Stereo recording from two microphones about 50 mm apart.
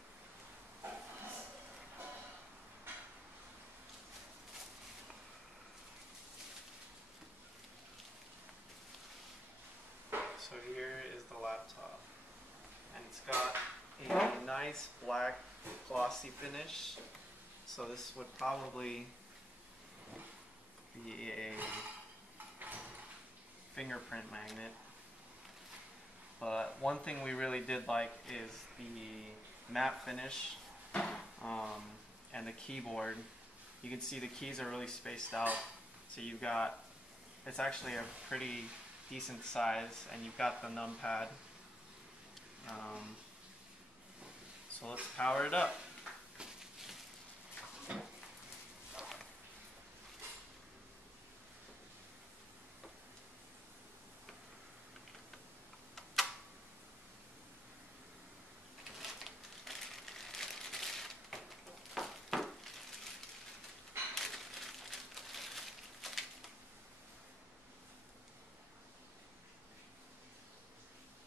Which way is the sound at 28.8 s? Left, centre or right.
Centre.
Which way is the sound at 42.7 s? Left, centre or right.
Centre.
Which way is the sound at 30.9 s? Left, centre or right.
Centre.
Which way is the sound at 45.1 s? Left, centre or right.
Left.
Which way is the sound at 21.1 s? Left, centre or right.
Centre.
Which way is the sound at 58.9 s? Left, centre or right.
Centre.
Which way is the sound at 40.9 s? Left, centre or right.
Centre.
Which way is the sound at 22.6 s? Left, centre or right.
Right.